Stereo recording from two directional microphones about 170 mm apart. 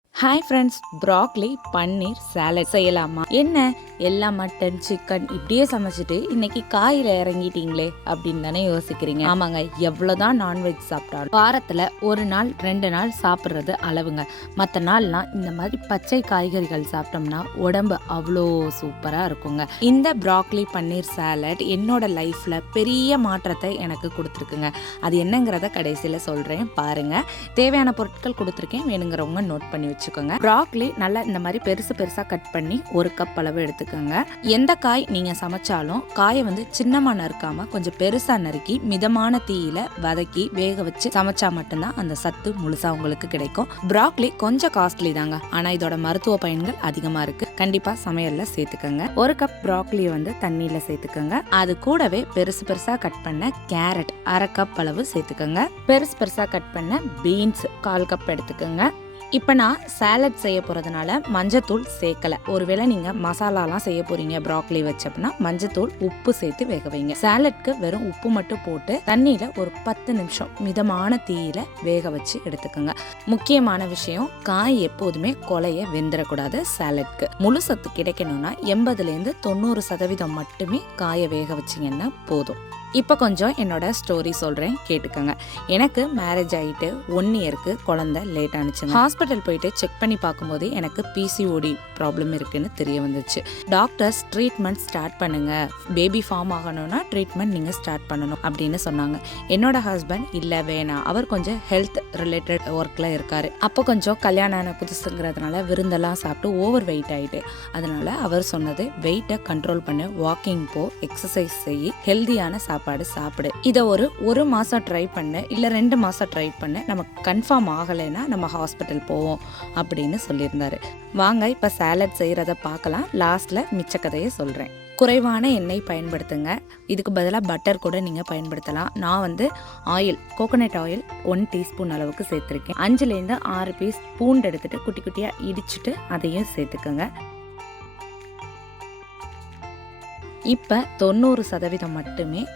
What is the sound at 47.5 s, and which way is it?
Speech, 20° left (ahead or behind).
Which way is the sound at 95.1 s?
20° left (ahead or behind).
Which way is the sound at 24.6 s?
20° left (ahead or behind).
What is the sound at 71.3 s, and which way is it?
Speech, 15° left (ahead or behind).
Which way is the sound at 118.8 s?
20° left (ahead or behind).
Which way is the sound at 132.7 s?
5° left (ahead or behind).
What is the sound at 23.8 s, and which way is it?
Wind chime, 20° left (ahead or behind).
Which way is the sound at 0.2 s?
25° left (ahead or behind).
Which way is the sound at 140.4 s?
15° left (ahead or behind).